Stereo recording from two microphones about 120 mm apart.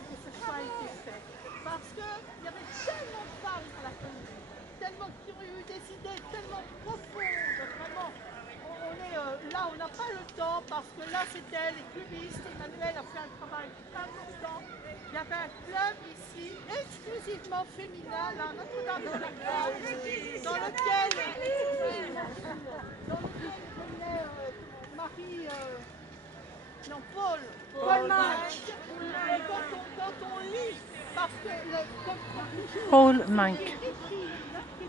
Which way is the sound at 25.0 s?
25° left (ahead or behind).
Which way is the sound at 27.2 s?
15° left (ahead or behind).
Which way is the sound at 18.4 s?
20° left (ahead or behind).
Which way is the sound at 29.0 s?
20° left (ahead or behind).